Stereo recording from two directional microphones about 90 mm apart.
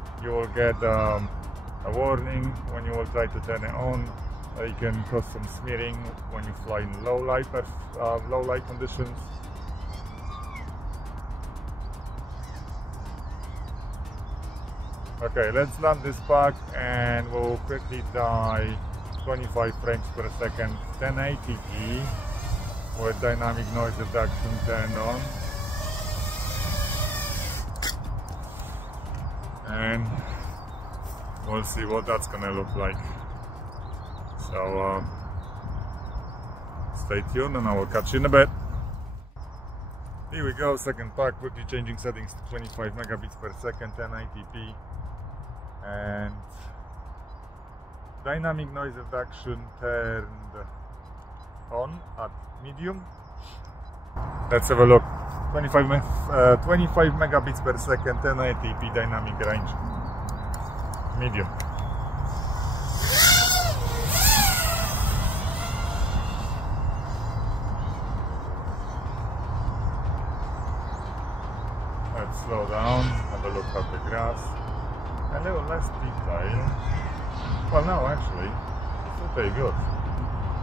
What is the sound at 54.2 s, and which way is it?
Speech, 40° right (ahead or behind).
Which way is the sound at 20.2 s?
20° right (ahead or behind).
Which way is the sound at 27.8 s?
45° left (ahead or behind).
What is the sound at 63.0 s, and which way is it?
Vehicle, 45° left (ahead or behind).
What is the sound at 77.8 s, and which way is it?
Speech, 30° right (ahead or behind).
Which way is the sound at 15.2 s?
30° right (ahead or behind).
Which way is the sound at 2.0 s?
30° right (ahead or behind).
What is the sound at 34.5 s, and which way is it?
Speech, 25° right (ahead or behind).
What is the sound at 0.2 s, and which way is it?
Speech, 25° right (ahead or behind).